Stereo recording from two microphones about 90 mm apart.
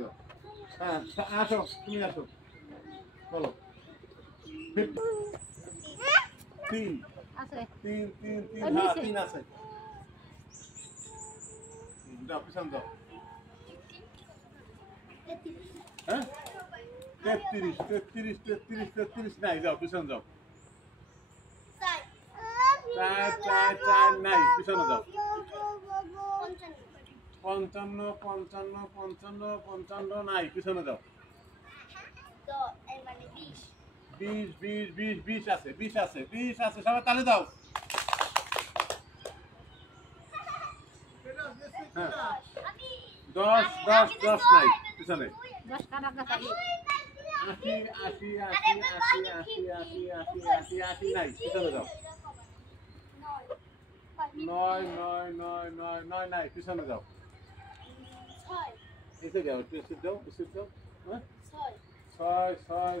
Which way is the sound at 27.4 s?
15° left (ahead or behind).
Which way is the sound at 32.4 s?
20° left (ahead or behind).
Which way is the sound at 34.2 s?
20° left (ahead or behind).